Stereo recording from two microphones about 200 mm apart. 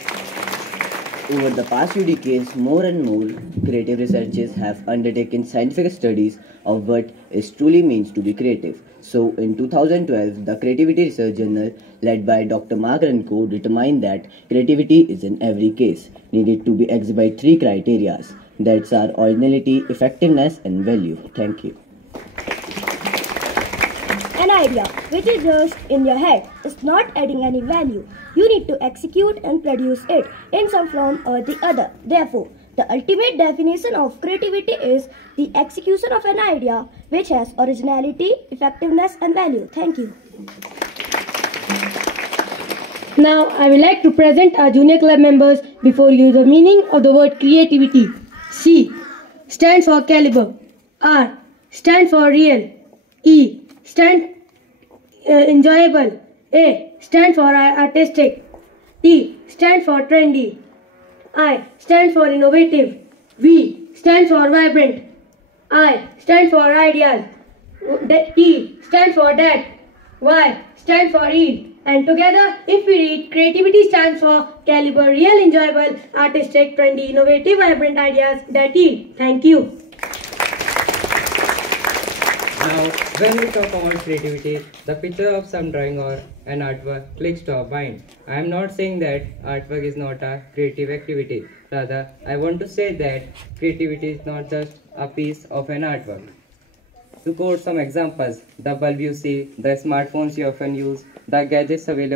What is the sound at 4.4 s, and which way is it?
Speech, 45° right (ahead or behind).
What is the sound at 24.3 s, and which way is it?
A woman's voice, 40° right (ahead or behind).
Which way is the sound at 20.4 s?
50° right (ahead or behind).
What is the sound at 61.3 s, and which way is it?
A woman's voice, 60° right (ahead or behind).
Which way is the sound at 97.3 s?
50° right (ahead or behind).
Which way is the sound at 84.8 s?
60° right (ahead or behind).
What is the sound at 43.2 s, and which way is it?
A woman's voice, 55° right (ahead or behind).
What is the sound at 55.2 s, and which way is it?
A woman's voice, 60° right (ahead or behind).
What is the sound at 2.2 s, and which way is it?
Speech, 40° right (ahead or behind).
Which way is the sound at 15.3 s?
40° right (ahead or behind).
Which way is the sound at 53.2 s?
60° right (ahead or behind).